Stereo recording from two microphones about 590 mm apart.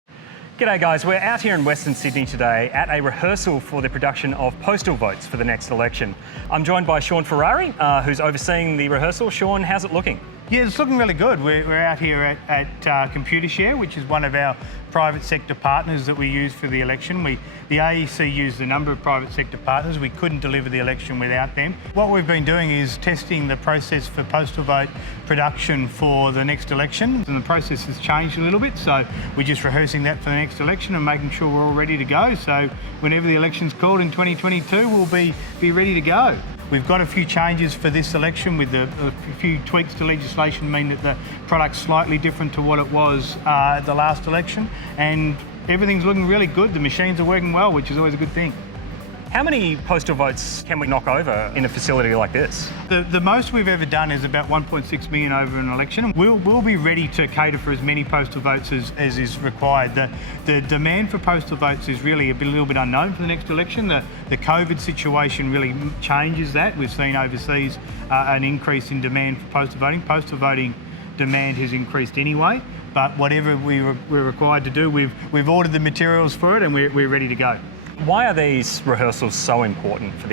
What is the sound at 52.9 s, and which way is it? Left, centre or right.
A man's voice, left.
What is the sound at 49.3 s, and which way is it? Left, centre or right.
Speech, right.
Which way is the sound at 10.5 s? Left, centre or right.
Left.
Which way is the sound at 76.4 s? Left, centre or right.
Left.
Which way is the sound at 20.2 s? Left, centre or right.
Left.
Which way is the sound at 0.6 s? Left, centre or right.
Right.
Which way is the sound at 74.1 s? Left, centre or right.
Left.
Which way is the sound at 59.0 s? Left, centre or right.
Left.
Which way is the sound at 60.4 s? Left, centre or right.
Left.